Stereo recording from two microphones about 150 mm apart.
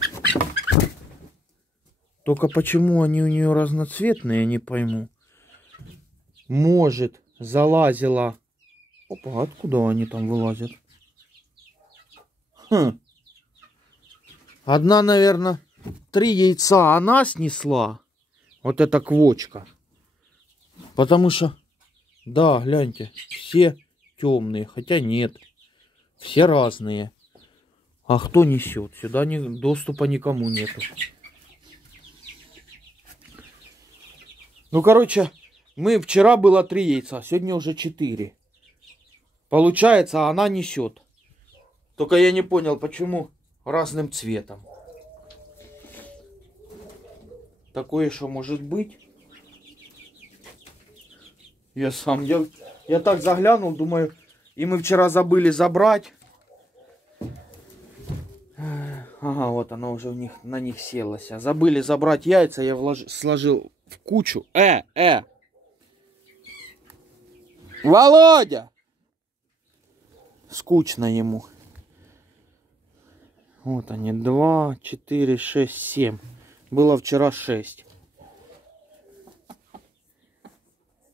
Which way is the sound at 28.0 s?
40° left (ahead or behind).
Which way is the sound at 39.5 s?
10° right (ahead or behind).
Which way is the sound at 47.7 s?
Centre (ahead or behind).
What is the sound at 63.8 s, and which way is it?
Speech, 90° right.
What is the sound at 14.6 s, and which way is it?
Speech, 30° left (ahead or behind).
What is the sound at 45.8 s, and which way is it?
Music, 15° left (ahead or behind).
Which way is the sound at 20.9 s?
35° left (ahead or behind).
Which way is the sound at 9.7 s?
10° right (ahead or behind).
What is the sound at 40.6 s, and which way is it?
Speech, 5° left (ahead or behind).